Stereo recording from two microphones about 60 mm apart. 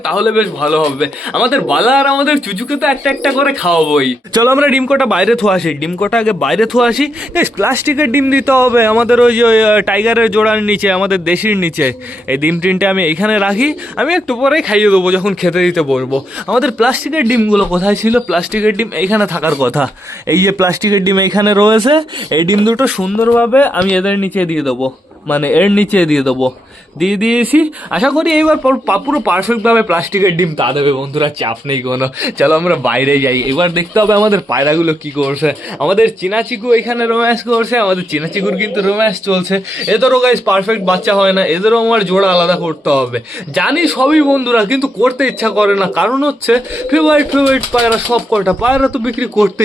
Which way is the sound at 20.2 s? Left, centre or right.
Right.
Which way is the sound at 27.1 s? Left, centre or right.
Centre.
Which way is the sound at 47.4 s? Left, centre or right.
Centre.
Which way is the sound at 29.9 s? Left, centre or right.
Right.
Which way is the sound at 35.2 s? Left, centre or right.
Right.